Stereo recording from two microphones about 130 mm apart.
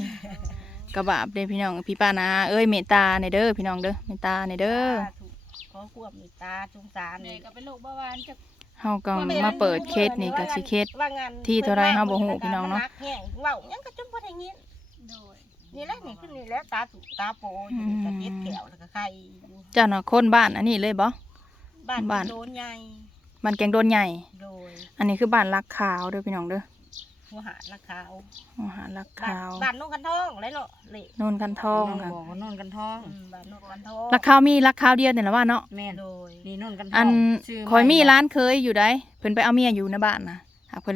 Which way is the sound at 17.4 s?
5° right (ahead or behind).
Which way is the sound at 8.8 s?
5° right (ahead or behind).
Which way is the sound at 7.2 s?
35° right (ahead or behind).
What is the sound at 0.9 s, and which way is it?
Speech, 5° right (ahead or behind).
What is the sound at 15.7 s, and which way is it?
Speech, 5° left (ahead or behind).